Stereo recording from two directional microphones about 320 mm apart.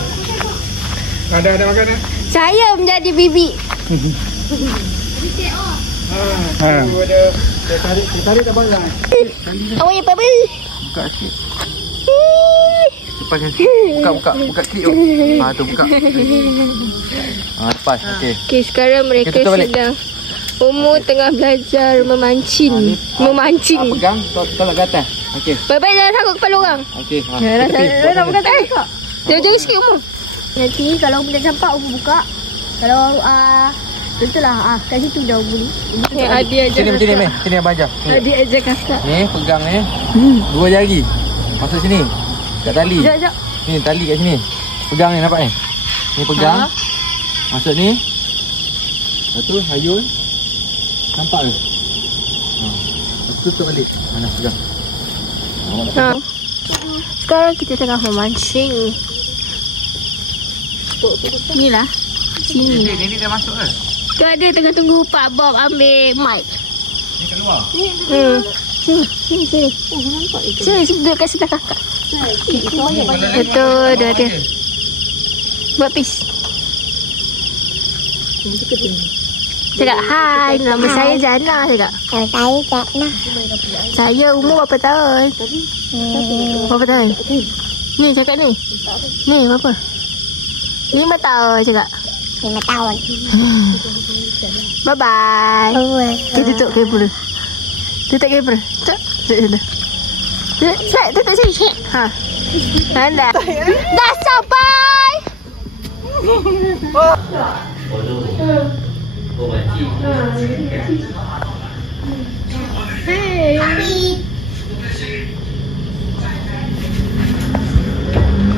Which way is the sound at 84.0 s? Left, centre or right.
Centre.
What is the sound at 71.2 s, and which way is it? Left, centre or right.
Speech, centre.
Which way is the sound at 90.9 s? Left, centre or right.
Centre.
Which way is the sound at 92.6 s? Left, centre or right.
Centre.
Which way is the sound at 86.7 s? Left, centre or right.
Centre.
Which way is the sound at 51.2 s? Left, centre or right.
Centre.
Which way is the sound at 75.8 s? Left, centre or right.
Centre.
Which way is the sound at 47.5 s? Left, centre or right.
Centre.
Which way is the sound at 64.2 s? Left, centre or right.
Left.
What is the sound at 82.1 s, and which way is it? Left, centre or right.
Speech, centre.